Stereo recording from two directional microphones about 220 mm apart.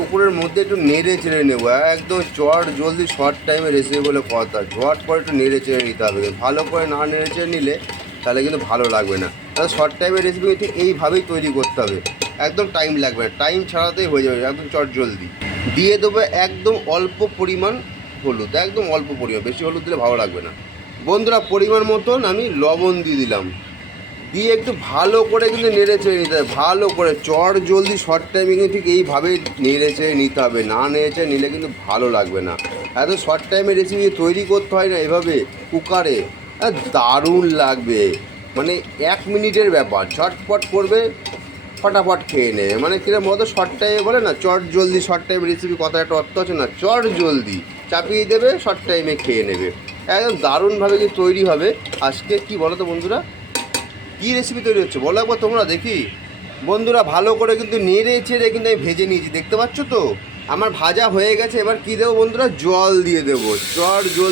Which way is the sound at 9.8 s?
15° right (ahead or behind).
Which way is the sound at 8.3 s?
20° right (ahead or behind).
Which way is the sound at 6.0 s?
20° right (ahead or behind).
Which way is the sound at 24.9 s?
10° right (ahead or behind).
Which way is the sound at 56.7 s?
15° right (ahead or behind).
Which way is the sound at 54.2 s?
15° right (ahead or behind).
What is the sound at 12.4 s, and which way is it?
A man's voice, 15° right (ahead or behind).